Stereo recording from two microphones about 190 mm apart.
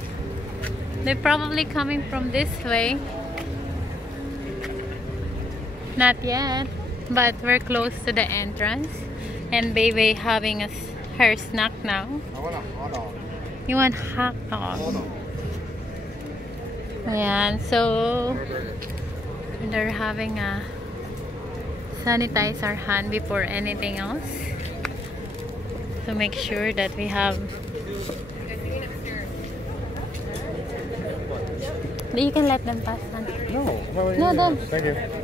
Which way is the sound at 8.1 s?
10° left (ahead or behind).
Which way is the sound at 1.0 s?
5° right (ahead or behind).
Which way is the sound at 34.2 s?
20° right (ahead or behind).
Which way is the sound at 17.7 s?
5° left (ahead or behind).